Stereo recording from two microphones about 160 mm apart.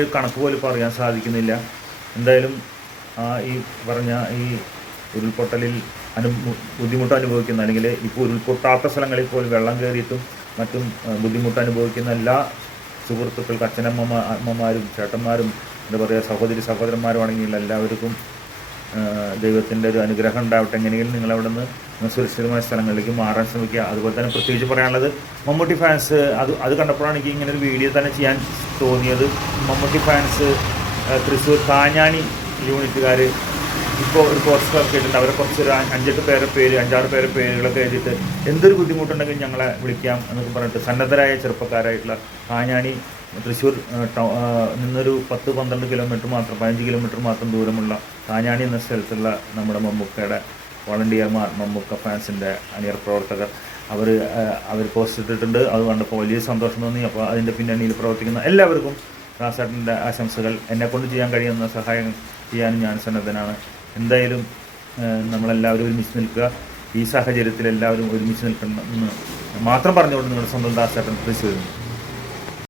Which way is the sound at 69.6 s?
15° right (ahead or behind).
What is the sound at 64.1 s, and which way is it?
Speech, 15° right (ahead or behind).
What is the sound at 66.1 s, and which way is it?
Speech, 10° right (ahead or behind).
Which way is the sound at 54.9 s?
20° right (ahead or behind).